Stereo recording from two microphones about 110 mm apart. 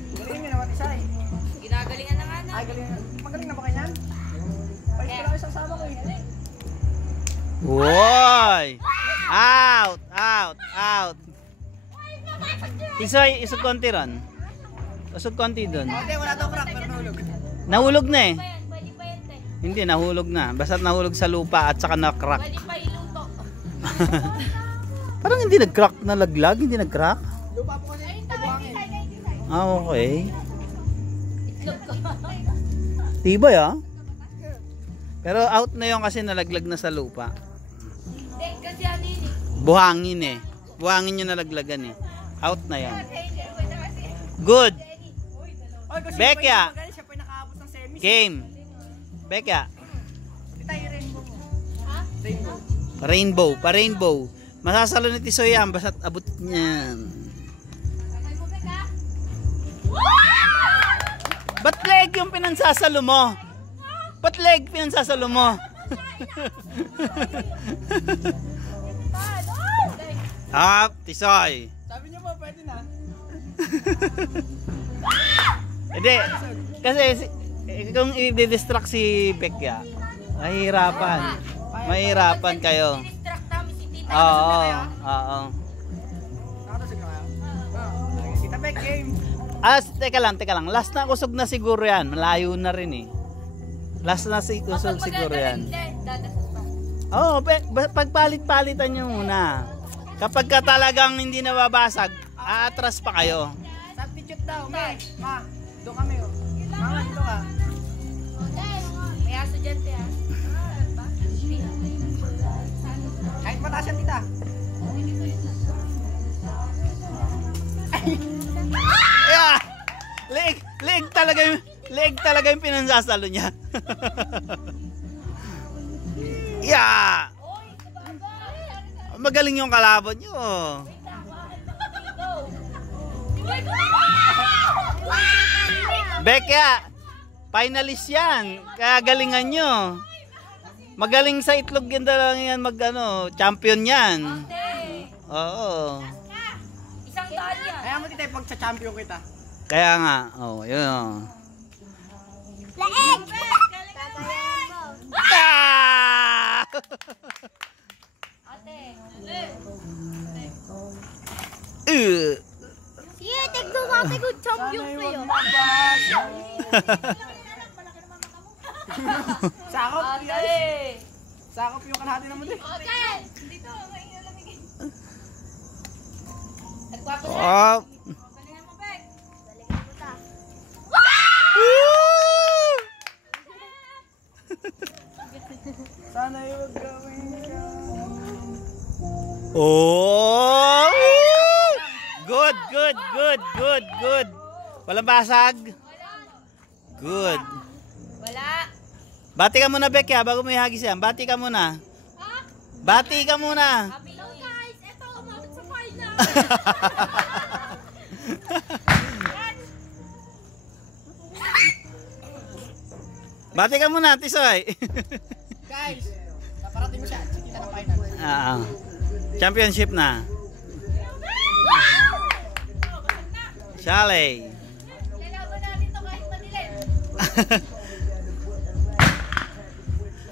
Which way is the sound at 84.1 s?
25° left (ahead or behind).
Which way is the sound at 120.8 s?
30° left (ahead or behind).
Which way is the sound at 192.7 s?
40° left (ahead or behind).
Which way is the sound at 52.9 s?
35° left (ahead or behind).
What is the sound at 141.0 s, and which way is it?
Speech, 15° left (ahead or behind).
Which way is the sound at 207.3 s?
25° left (ahead or behind).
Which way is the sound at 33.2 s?
30° right (ahead or behind).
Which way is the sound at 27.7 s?
35° right (ahead or behind).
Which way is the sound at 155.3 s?
25° left (ahead or behind).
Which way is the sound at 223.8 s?
20° left (ahead or behind).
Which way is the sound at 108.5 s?
30° right (ahead or behind).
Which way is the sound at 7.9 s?
15° left (ahead or behind).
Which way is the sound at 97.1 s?
25° left (ahead or behind).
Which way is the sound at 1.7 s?
5° right (ahead or behind).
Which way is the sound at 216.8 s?
35° right (ahead or behind).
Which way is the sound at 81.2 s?
5° right (ahead or behind).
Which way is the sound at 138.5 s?
Centre (ahead or behind).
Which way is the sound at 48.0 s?
15° left (ahead or behind).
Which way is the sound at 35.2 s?
10° right (ahead or behind).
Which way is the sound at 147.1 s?
Centre (ahead or behind).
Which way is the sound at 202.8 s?
30° left (ahead or behind).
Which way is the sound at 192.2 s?
30° left (ahead or behind).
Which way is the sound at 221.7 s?
10° right (ahead or behind).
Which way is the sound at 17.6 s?
15° left (ahead or behind).